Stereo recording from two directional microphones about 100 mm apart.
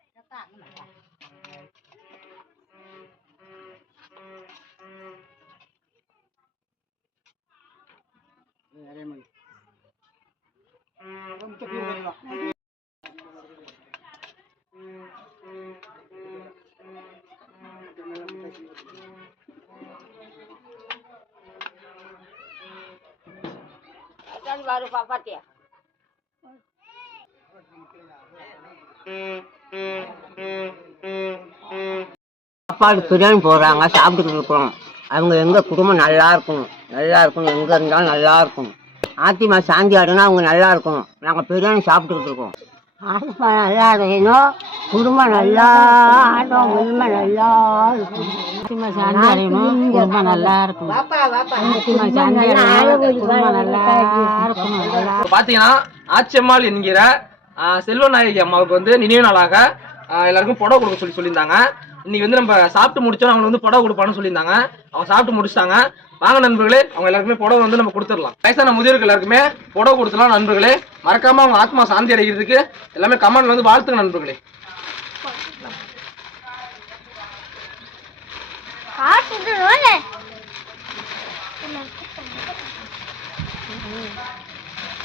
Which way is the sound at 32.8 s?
30° right (ahead or behind).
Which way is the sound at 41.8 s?
30° right (ahead or behind).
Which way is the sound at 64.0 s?
15° right (ahead or behind).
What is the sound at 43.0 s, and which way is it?
Speech, 40° right (ahead or behind).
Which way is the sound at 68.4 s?
25° right (ahead or behind).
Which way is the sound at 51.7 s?
35° right (ahead or behind).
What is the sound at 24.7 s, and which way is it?
A woman's voice, 15° right (ahead or behind).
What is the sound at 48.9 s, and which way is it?
A man's voice, 35° right (ahead or behind).